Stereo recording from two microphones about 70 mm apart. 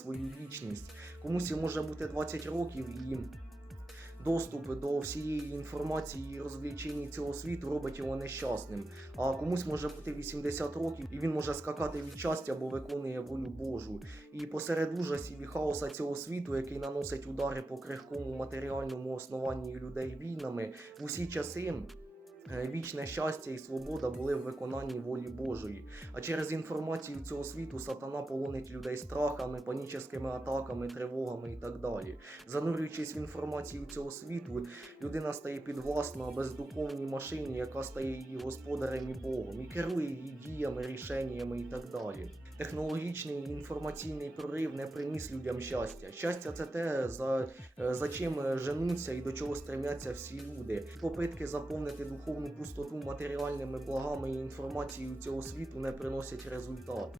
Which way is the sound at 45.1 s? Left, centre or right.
Right.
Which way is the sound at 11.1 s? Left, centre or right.
Right.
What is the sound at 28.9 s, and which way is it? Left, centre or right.
Speech, right.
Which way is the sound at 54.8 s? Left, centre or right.
Right.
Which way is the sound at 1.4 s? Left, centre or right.
Right.